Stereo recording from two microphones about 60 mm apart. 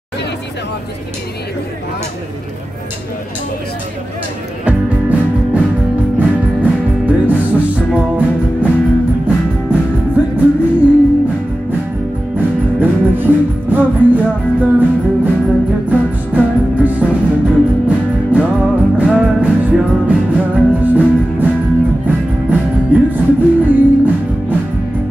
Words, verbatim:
It's a small victory in the heat of the afternoon, and your touch back to something new, not as young as you used to be.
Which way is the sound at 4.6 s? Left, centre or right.
Right.